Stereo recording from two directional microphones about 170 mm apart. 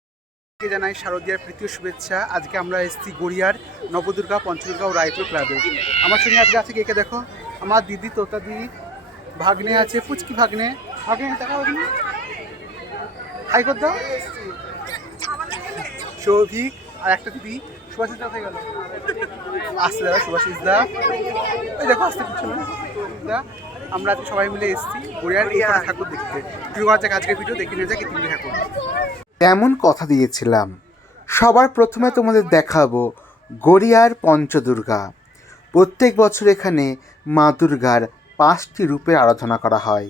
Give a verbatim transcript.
জানাই শারদীয়ার প্রীতীয় শুভেচ্ছা। আজকে আমরা এসেছি গড়িয়ার নবদুর্গা পঞ্চদুর্গা ও রায়পুর ক্লাবে। আমার সঙ্গে আজকে আছে কে কে দেখো, আমার দিদি তোতা দিদি, ভাগ্নে আছে পুচকি ভাগ্নে, ভাগ্নে দেখা ভাগ্নে হাই কর দাও, সৌভিক আর একটা দিদি সুভাষিস দা হয়ে গেল, আসতে দাদা সুভাষিস দা, ওই দেখো আসতে পিছনে সুভাষিস দা। আমরা আজকে সবাই মিলে এসেছি গড়িয়ার এই পাড়া ঠাকুর দেখতে। শুরু করা যাক আজকের ভিডিও, দেখে নিয়ে যাক তিনটি ঠাকুর। এমন কথা দিয়েছিলাম, সবার প্রথমে তোমাদের দেখাবো গড়িয়ার পঞ্চদুর্গা। প্রত্যেক বছর এখানে মা দুর্গার পাঁচটি রূপের আরাধনা করা হয়।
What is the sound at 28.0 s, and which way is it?
Speech, 85° left.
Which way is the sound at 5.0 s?
35° left (ahead or behind).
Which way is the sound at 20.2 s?
10° right (ahead or behind).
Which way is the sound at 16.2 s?
15° right (ahead or behind).